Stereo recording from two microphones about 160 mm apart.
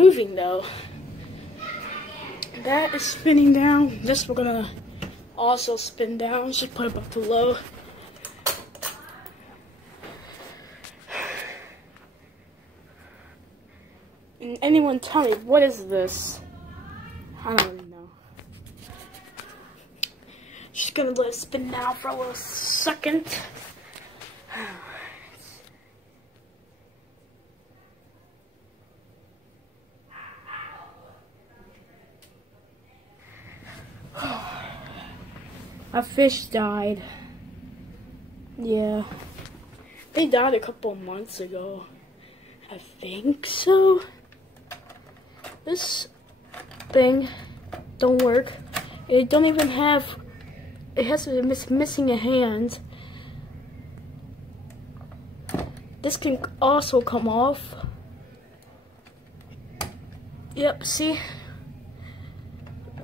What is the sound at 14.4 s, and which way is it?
Speech, 35° right (ahead or behind).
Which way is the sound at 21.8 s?
15° left (ahead or behind).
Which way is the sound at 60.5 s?
30° left (ahead or behind).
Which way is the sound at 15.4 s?
15° right (ahead or behind).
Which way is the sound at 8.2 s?
10° right (ahead or behind).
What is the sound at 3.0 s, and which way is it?
A woman's voice, 45° left (ahead or behind).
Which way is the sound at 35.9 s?
25° right (ahead or behind).